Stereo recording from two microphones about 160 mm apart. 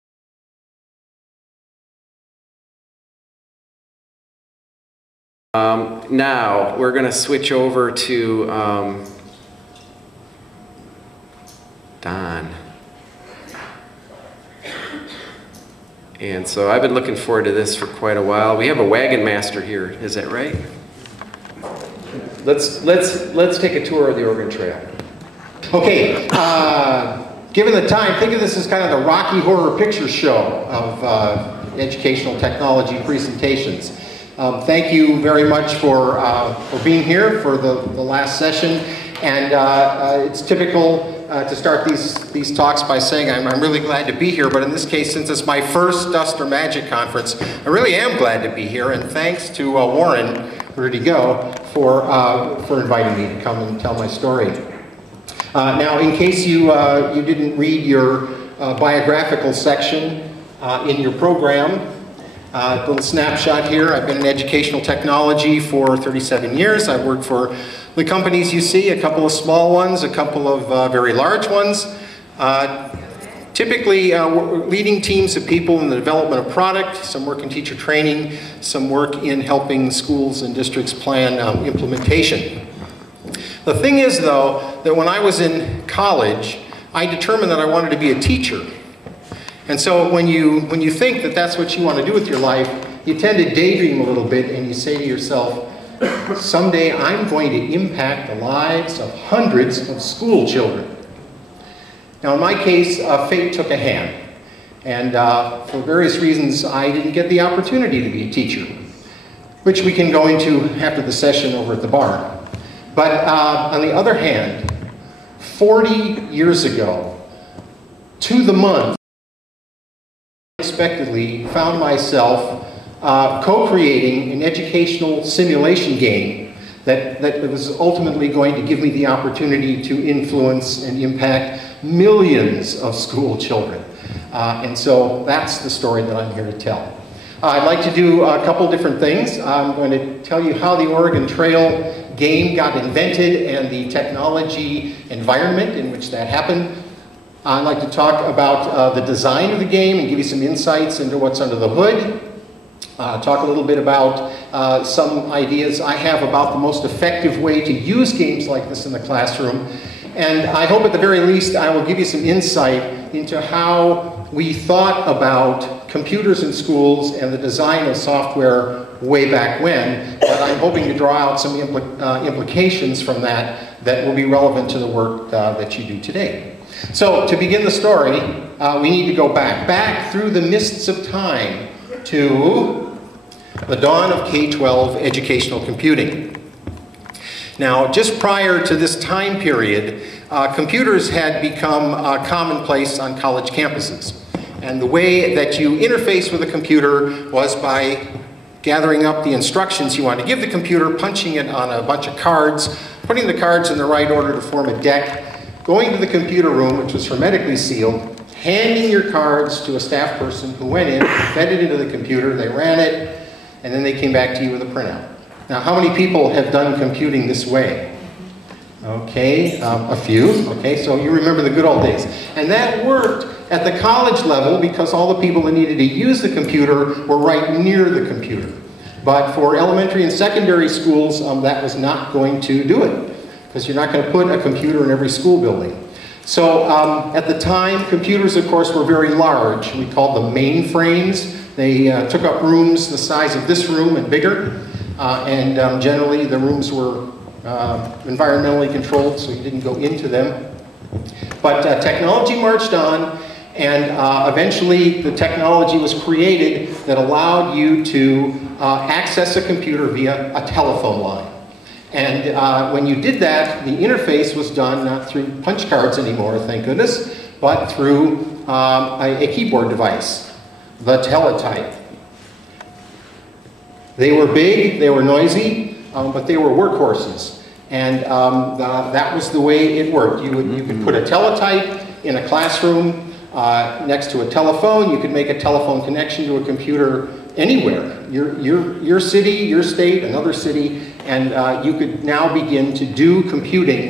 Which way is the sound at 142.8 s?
5° right (ahead or behind).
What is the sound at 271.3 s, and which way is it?
A man's voice, centre (ahead or behind).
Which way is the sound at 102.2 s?
5° right (ahead or behind).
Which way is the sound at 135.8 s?
20° right (ahead or behind).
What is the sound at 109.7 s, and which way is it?
A man's voice, 5° right (ahead or behind).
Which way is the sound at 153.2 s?
5° right (ahead or behind).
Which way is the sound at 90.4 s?
Centre (ahead or behind).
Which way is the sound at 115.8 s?
5° right (ahead or behind).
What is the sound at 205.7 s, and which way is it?
A man's voice, 5° right (ahead or behind).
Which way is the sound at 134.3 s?
5° right (ahead or behind).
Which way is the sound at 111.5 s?
20° right (ahead or behind).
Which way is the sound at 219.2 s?
5° right (ahead or behind).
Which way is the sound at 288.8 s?
5° right (ahead or behind).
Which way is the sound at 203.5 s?
Centre (ahead or behind).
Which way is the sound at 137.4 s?
5° right (ahead or behind).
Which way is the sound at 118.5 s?
5° right (ahead or behind).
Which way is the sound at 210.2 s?
5° right (ahead or behind).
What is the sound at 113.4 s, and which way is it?
A man's voice, 5° right (ahead or behind).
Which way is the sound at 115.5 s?
25° right (ahead or behind).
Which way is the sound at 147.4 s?
5° right (ahead or behind).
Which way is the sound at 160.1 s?
5° right (ahead or behind).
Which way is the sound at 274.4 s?
5° right (ahead or behind).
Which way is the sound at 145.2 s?
5° right (ahead or behind).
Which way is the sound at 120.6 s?
5° right (ahead or behind).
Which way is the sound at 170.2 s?
Centre (ahead or behind).